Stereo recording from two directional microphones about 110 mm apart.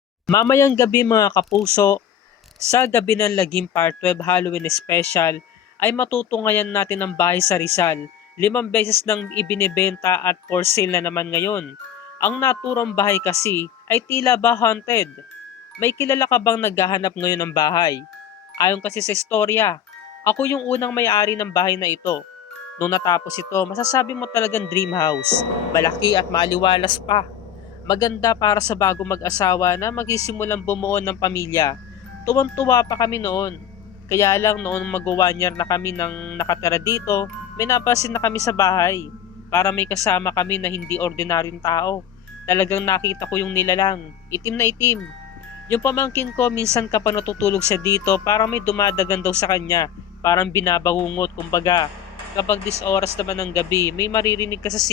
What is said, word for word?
Mamayang gabi mga kapuso, sa gabi ng Lagim Part twelve Halloween Special ay matutunghayan natin ang bahay sa Rizal. Limang beses nang ibinebenta at for sale na naman ngayon. Ang naturang bahay kasi ay tila ba haunted. May kilala ka bang naghahanap ngayon ng bahay? Ayon kasi sa istorya, ako yung unang may-ari ng bahay na ito. Nung natapos ito, masasabi mo talagang dream house. Malaki at maaliwalas pa. Maganda para sa bago mag-asawa na magsisimulang bumuo ng pamilya. Tuwang-tuwa pa kami noon. Kaya lang noon mag-one year na kami nang nakatira dito, may napansin na kami sa bahay. Para may kasama kami na hindi ordinaryong tao. Talagang nakita ko yung nilalang, itim na itim. Yung pamangkin ko minsan kapag natutulog siya dito, parang may dumadagan daw sa kanya. Parang binabangungot kumbaga. Kapag dis oras naman ng gabi, may maririnig ka sa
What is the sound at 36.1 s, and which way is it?
Speech, 10° left (ahead or behind).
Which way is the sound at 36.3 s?
30° left (ahead or behind).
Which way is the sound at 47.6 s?
30° left (ahead or behind).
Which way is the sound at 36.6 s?
30° left (ahead or behind).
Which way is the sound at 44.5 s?
25° left (ahead or behind).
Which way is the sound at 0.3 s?
30° left (ahead or behind).